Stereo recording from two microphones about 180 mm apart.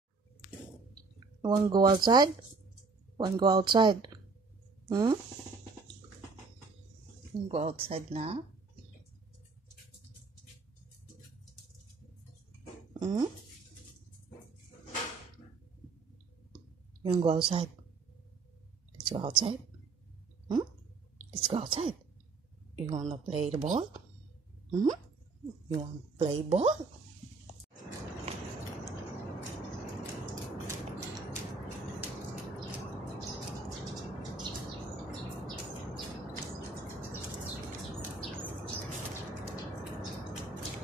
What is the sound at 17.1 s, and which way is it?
Speech, 35° right (ahead or behind).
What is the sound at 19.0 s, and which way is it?
Speech, 30° right (ahead or behind).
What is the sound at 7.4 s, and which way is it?
Speech, 35° right (ahead or behind).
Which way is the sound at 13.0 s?
20° right (ahead or behind).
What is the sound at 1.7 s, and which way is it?
Speech, 25° right (ahead or behind).